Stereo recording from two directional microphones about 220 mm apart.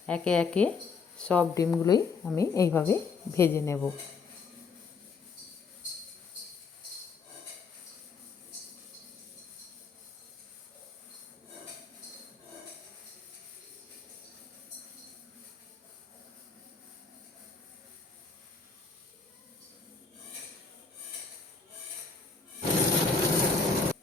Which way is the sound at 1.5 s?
15° left (ahead or behind).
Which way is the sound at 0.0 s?
5° left (ahead or behind).